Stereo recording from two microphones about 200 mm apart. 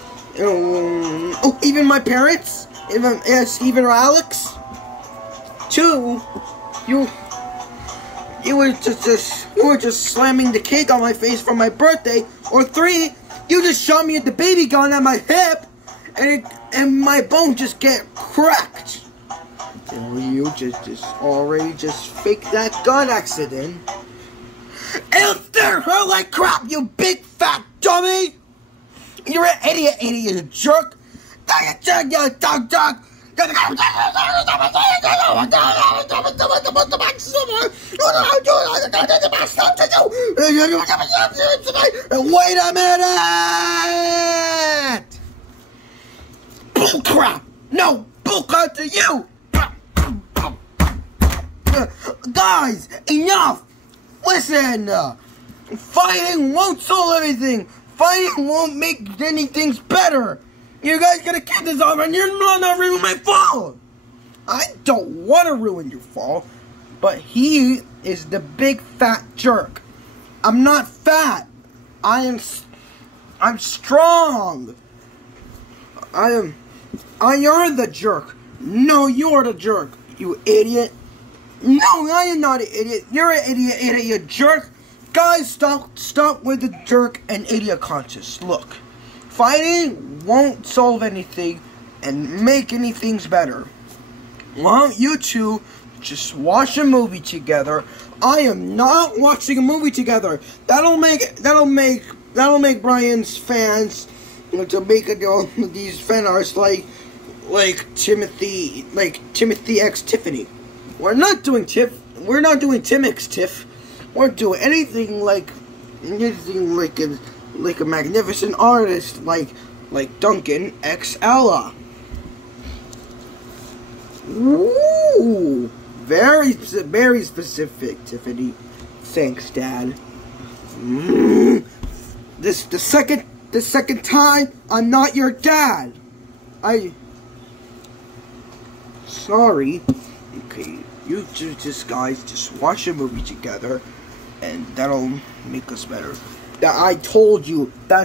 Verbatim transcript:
Um, oh, even my parents? Even uh, Steven or Alex? Two, you, you were just, just, you were just slamming the cake on my face for my birthday. Or three, you just shot me at the baby gun at my hip, and it, and my bone just get cracked. You, you just, just already just faked that gun accident. It'll still hurt like crap, you big fat dummy! You're an idiot, idiot, you jerk! You dog, dog! Wait a minute! Bullcrap! No, bullcrap to you! Guys, enough! Listen! Uh, fighting won't solve everything! Fighting won't make anything better! You guys gotta keep this off and you're not ruining my fall! I don't want to ruin your fall, but he is the big fat jerk. I'm not fat. I am... I'm strong. I am... I am the jerk. No, you're the jerk, you idiot. No, I am not an idiot. You're an idiot, idiot, you jerk. Guys, stop, stop with the jerk and idiot conscious. Look, fighting won't solve anything and make anything better. Why don't you two just watch a movie together? I am not watching a movie together. That'll make that'll make that'll make Brian's fans to make a, uh, these fan arts like like Timothy like Timothy X Tiffany. We're not doing Tiff. We're not doing Tim X Tiff. We're doing anything like anything like a like a magnificent artist like like Duncan X Ella. Ooh, very very specific, Tiffany. Thanks, Dad. Mm. This the second the second time I'm not your dad. I. Sorry. Okay. You two just guys just watch a movie together, and that'll make us better. That I told you that.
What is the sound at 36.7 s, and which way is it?
Speech, 20° right (ahead or behind).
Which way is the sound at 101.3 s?
35° right (ahead or behind).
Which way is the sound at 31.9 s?
5° left (ahead or behind).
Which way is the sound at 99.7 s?
35° right (ahead or behind).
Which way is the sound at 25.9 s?
10° left (ahead or behind).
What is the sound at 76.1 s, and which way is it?
Speech, 5° right (ahead or behind).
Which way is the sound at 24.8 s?
5° left (ahead or behind).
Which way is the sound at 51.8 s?
5° left (ahead or behind).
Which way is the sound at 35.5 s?
30° right (ahead or behind).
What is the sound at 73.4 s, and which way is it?
A woman's voice, 5° left (ahead or behind).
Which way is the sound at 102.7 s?
5° left (ahead or behind).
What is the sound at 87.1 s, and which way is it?
Speech, centre (ahead or behind).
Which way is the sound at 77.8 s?
Centre (ahead or behind).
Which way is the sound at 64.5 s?
Centre (ahead or behind).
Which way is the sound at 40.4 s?
Centre (ahead or behind).